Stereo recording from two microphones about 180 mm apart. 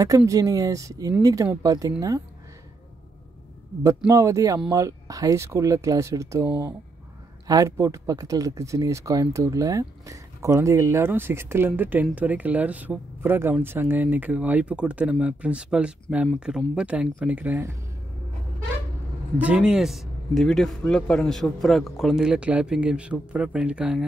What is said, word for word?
வணக்கம் ஜீனியஸ். இன்றைக்கி நம்ம பார்த்திங்கன்னா பத்மாவதி அம்மாள் ஹை ஸ்கூலில் கிளாஸ் எடுத்தோம். ஏர்போர்ட் பக்கத்தில் இருக்குது ஜீனியஸ், கோயம்புத்தூரில். குழந்தைகள் எல்லோரும் சிக்ஸ்த்துலேருந்து டென்த் வரைக்கும் எல்லோரும் சூப்பராக கவனிச்சாங்க. இன்றைக்கி வாய்ப்பு கொடுத்த நம்ம பிரின்ஸிபல் மேமுக்கு ரொம்ப தேங்க் பண்ணிக்கிறேன். ஜீனியஸ், இந்த வீடியோ ஃபுல்லாக பாருங்கள், சூப்பராக இருக்கும். குழந்தைகள கிளாப்பிங் கேம் சூப்பராக பண்ணியிருக்காங்க.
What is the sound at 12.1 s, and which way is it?
Speech, 10° right (ahead or behind).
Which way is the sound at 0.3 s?
20° right (ahead or behind).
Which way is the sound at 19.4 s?
5° right (ahead or behind).